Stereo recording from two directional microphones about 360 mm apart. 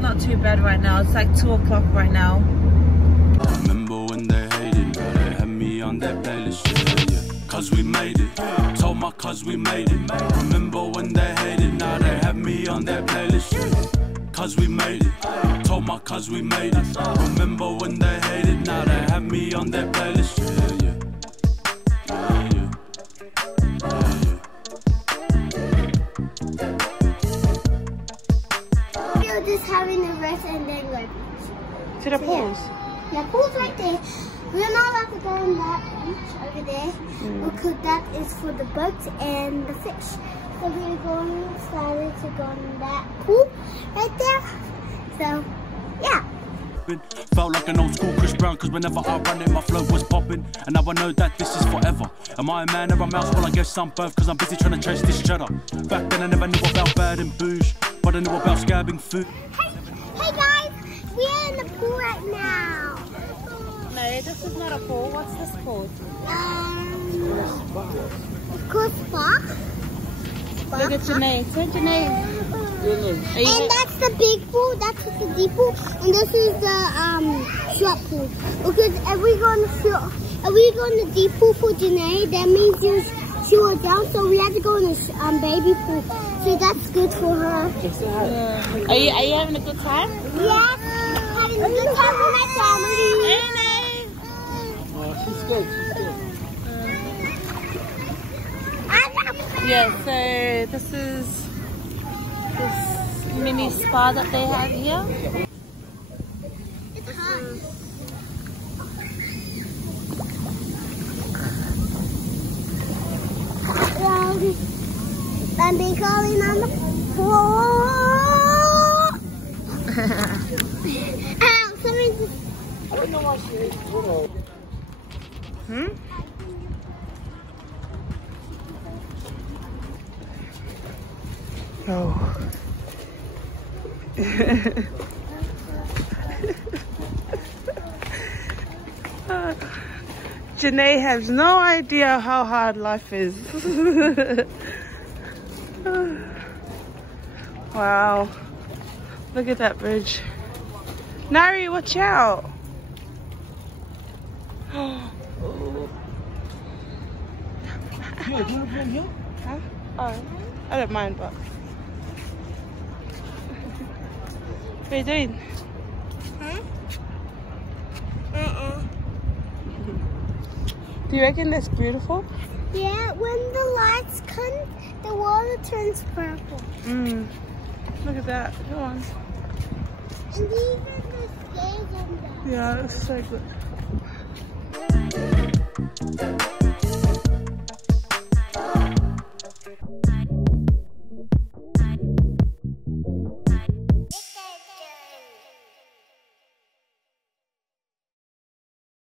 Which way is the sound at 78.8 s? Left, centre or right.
Centre.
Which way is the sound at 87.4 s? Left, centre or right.
Centre.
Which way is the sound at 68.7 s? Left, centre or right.
Centre.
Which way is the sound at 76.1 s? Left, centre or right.
Right.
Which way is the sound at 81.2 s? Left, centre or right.
Centre.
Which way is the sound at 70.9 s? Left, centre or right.
Centre.